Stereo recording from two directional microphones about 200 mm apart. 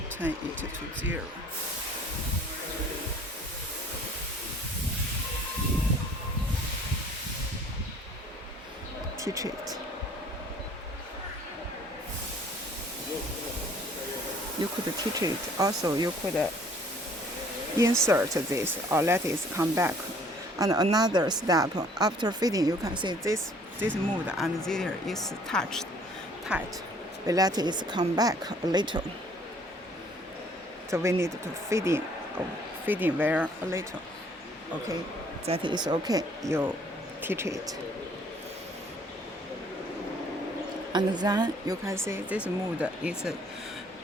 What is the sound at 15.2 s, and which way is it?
Speech, 15° right (ahead or behind).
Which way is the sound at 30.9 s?
15° right (ahead or behind).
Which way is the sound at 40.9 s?
20° right (ahead or behind).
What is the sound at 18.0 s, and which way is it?
Speech, 15° right (ahead or behind).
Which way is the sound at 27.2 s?
20° right (ahead or behind).